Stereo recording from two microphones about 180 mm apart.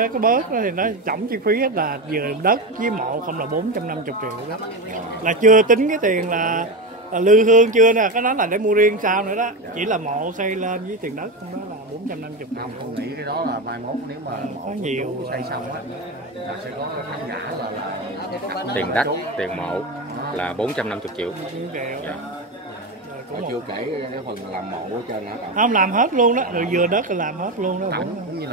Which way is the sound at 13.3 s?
65° right (ahead or behind).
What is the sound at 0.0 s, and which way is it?
Speech, 50° right (ahead or behind).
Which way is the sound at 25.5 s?
45° right (ahead or behind).